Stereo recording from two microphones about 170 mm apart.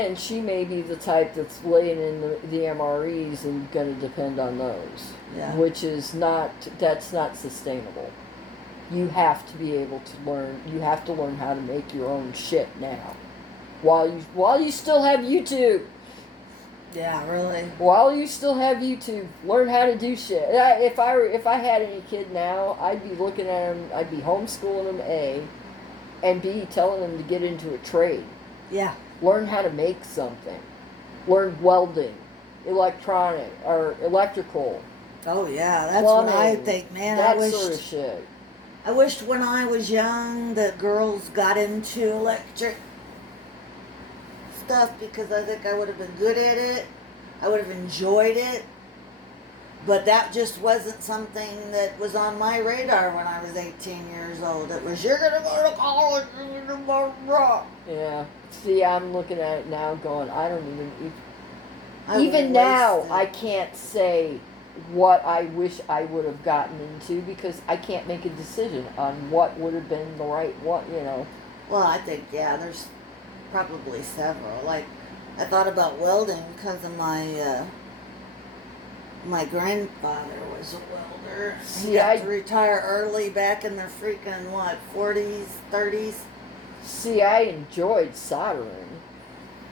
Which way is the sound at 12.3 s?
25° left (ahead or behind).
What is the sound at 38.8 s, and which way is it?
Music, 50° right (ahead or behind).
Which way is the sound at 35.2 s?
50° right (ahead or behind).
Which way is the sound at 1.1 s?
25° left (ahead or behind).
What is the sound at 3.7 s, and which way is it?
A woman's voice, 25° left (ahead or behind).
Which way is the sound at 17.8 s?
20° left (ahead or behind).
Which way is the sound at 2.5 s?
25° left (ahead or behind).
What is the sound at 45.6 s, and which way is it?
Speech, 55° right (ahead or behind).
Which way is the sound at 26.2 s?
25° left (ahead or behind).